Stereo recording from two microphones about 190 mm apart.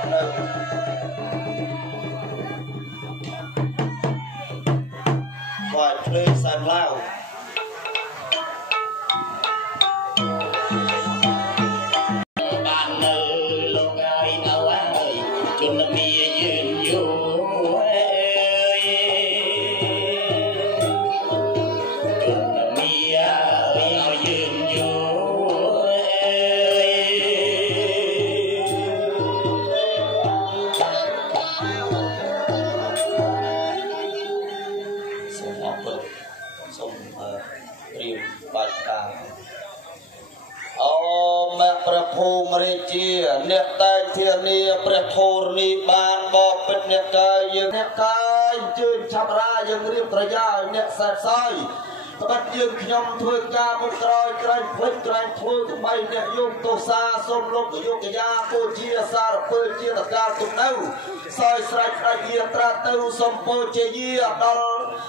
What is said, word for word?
Rồi play sàn lao bạn ơi lâu ngày nào ơi chôn là míaยืนอยู่ประภูมิริจีเนตายเทียนีประโทนีบานบอกเป็นเนกายยังเนกายจืนชับรายังเรียบระยะเนกแสบไซตบัดยืนขยมทวนยามุกรอยไกรพลิกไกรทวนทำไมเนยยุกตัวซาสมลงยุกยาโคจีซาเปิดจีตะการตุ่มเน่าซอยสายไฟเยียตราเต้าสมโพเจียดอล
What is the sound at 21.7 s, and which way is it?
Music, 50° left (ahead or behind).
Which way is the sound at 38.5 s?
10° right (ahead or behind).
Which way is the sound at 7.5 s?
45° left (ahead or behind).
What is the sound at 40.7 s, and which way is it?
Mantra, 25° right (ahead or behind).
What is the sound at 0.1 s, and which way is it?
Music, 15° left (ahead or behind).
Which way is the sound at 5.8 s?
45° left (ahead or behind).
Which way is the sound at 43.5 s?
10° left (ahead or behind).